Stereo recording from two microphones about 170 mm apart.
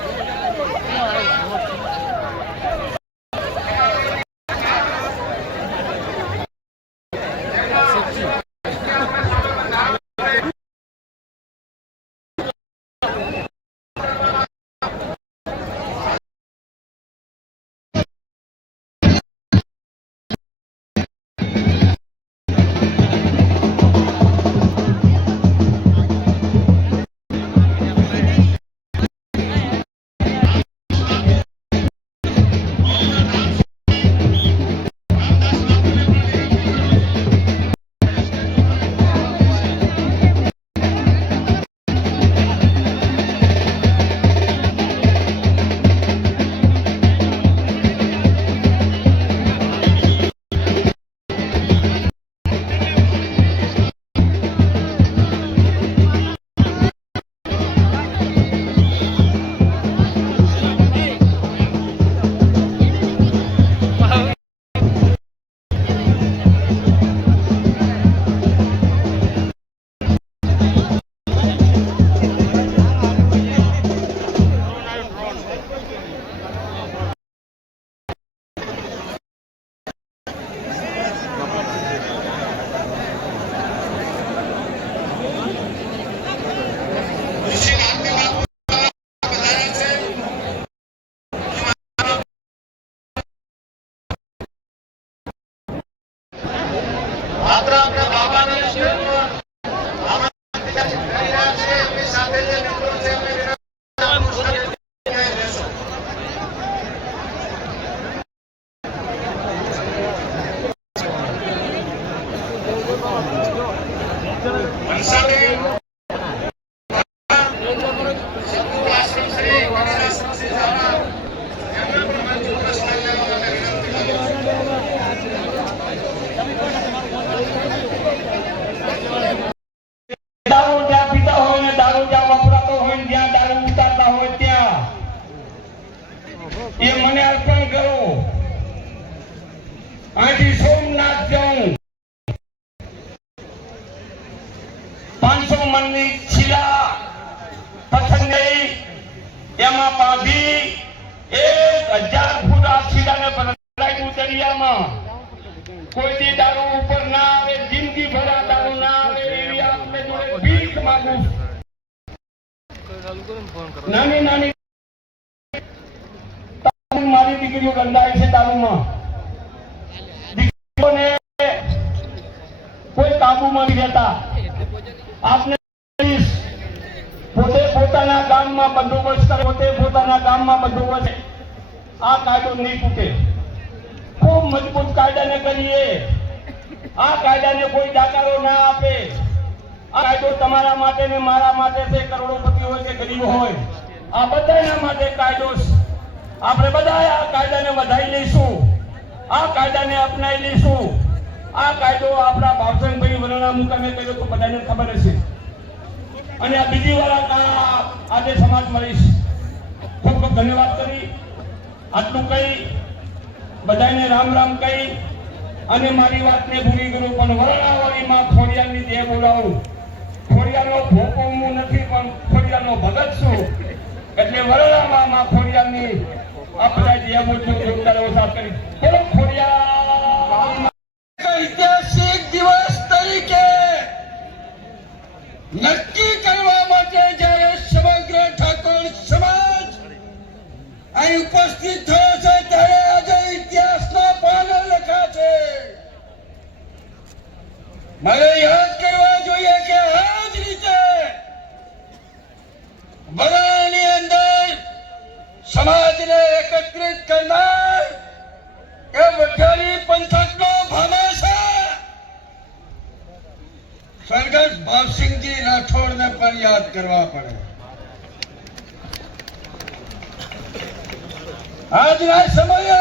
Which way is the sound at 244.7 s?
75° left (ahead or behind).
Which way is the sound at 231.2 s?
25° left (ahead or behind).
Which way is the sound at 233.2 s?
35° left (ahead or behind).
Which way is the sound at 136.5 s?
75° left (ahead or behind).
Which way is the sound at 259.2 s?
15° left (ahead or behind).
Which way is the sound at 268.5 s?
85° left.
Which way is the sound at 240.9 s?
90° left.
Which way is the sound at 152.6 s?
15° left (ahead or behind).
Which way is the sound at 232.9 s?
20° left (ahead or behind).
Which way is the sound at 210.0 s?
40° left (ahead or behind).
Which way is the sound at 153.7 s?
35° left (ahead or behind).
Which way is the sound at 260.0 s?
45° left (ahead or behind).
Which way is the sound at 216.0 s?
70° left (ahead or behind).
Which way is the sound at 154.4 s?
50° left (ahead or behind).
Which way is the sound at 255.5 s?
40° left (ahead or behind).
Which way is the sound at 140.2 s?
85° left.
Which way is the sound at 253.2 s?
55° left (ahead or behind).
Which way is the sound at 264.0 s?
85° left.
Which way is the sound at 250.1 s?
70° left (ahead or behind).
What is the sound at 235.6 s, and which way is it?
Music, 40° left (ahead or behind).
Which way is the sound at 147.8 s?
15° left (ahead or behind).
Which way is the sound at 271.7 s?
35° left (ahead or behind).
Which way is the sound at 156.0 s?
70° left (ahead or behind).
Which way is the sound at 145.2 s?
40° left (ahead or behind).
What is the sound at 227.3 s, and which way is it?
Music, 80° left.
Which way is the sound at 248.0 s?
75° left (ahead or behind).